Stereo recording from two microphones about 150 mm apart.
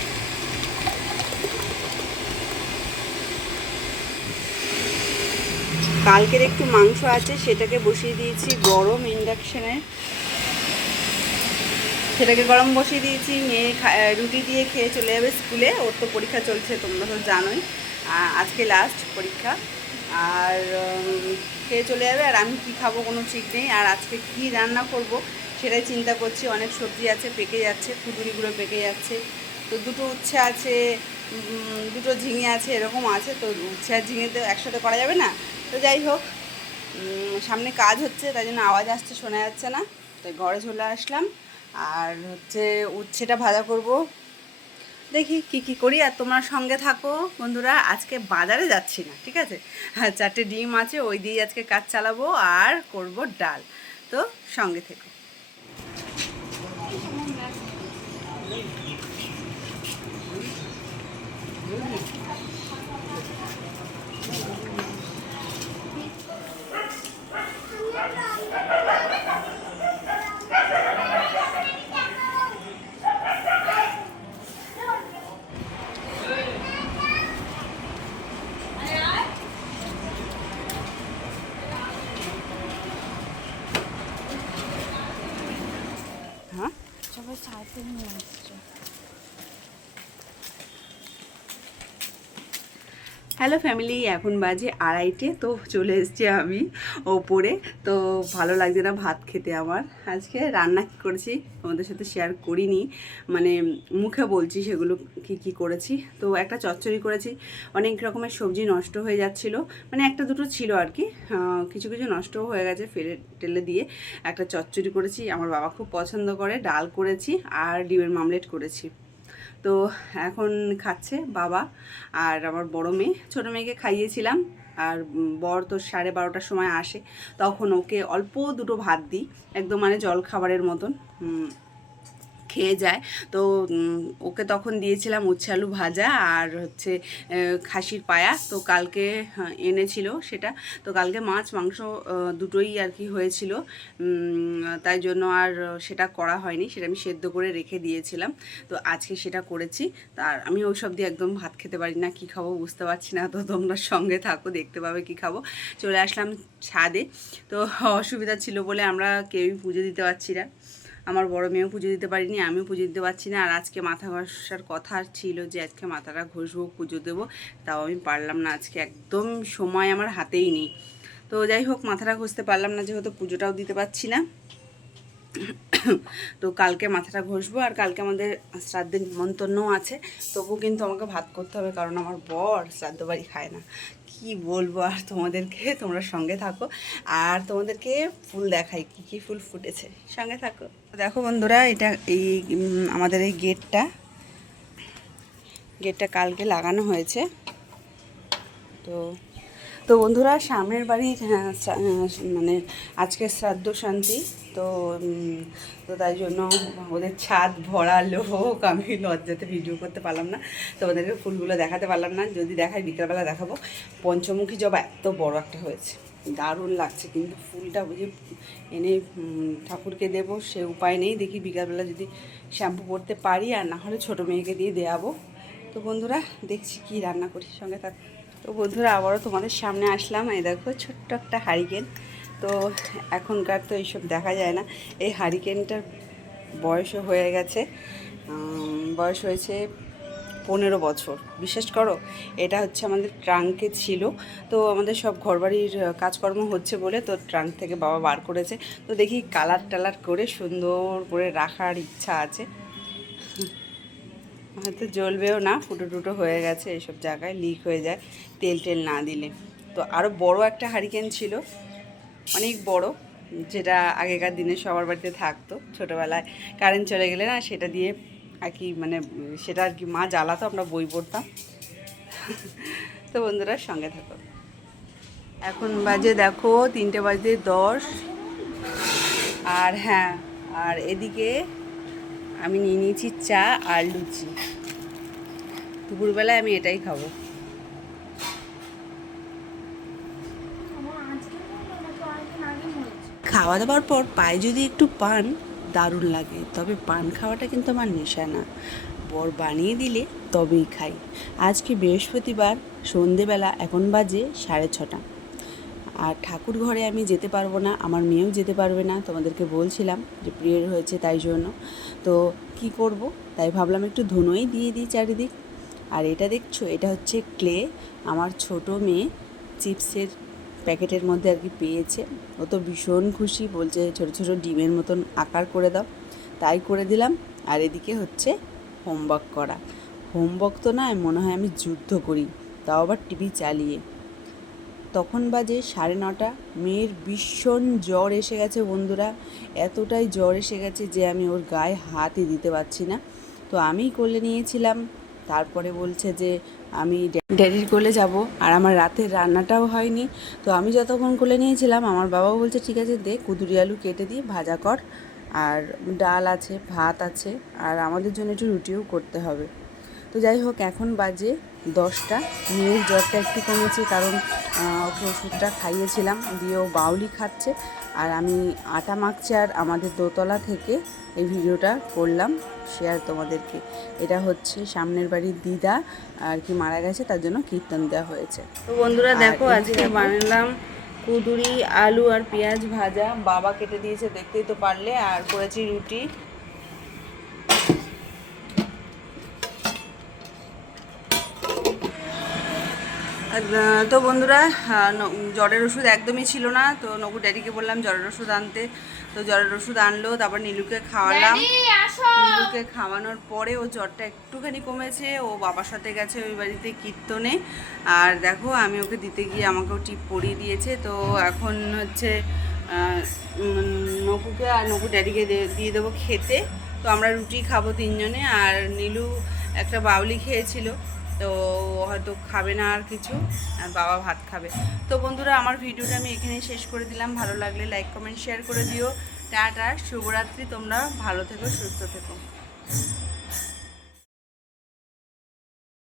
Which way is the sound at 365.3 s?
25° left (ahead or behind).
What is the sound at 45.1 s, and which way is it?
A woman's voice, 25° right (ahead or behind).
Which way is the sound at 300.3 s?
40° left (ahead or behind).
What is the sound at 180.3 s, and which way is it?
Speech, centre (ahead or behind).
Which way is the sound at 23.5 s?
15° right (ahead or behind).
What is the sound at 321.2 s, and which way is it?
Speech, 30° left (ahead or behind).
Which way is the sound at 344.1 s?
30° left (ahead or behind).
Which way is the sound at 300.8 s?
55° left (ahead or behind).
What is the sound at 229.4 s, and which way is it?
A woman's voice, 5° right (ahead or behind).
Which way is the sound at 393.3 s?
15° right (ahead or behind).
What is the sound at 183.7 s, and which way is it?
A woman's voice, 15° right (ahead or behind).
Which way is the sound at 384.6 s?
Centre (ahead or behind).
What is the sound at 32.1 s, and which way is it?
A woman's voice, 20° right (ahead or behind).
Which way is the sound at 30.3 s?
20° right (ahead or behind).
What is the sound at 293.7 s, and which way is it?
A woman's voice, 75° left (ahead or behind).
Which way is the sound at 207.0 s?
5° right (ahead or behind).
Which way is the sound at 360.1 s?
25° left (ahead or behind).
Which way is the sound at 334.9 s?
25° left (ahead or behind).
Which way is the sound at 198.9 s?
10° right (ahead or behind).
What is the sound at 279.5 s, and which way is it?
Speech, centre (ahead or behind).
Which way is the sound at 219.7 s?
10° right (ahead or behind).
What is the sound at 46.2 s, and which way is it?
A woman's voice, 10° right (ahead or behind).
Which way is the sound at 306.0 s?
45° left (ahead or behind).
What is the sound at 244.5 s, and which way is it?
A woman's voice, 5° right (ahead or behind).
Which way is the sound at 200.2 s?
25° right (ahead or behind).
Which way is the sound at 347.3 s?
65° left (ahead or behind).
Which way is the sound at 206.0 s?
10° right (ahead or behind).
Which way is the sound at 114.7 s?
10° right (ahead or behind).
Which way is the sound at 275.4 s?
5° right (ahead or behind).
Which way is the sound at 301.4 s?
40° left (ahead or behind).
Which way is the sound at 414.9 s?
10° right (ahead or behind).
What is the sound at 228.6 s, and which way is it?
A man's voice, 10° right (ahead or behind).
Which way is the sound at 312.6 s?
30° left (ahead or behind).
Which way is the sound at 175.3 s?
5° right (ahead or behind).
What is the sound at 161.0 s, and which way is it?
Speech, 15° right (ahead or behind).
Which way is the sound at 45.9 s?
20° right (ahead or behind).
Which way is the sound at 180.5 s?
15° right (ahead or behind).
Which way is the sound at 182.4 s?
10° right (ahead or behind).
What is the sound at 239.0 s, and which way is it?
Speech, 10° right (ahead or behind).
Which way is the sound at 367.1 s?
30° left (ahead or behind).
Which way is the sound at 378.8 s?
5° left (ahead or behind).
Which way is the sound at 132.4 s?
5° right (ahead or behind).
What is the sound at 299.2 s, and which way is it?
Speech, 55° left (ahead or behind).